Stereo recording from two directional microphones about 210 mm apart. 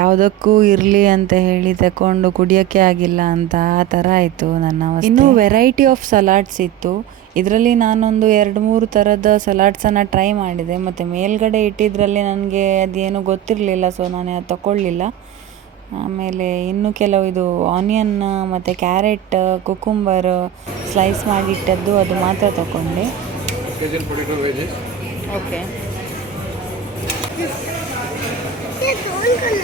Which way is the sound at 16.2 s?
35° right (ahead or behind).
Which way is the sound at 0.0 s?
40° right (ahead or behind).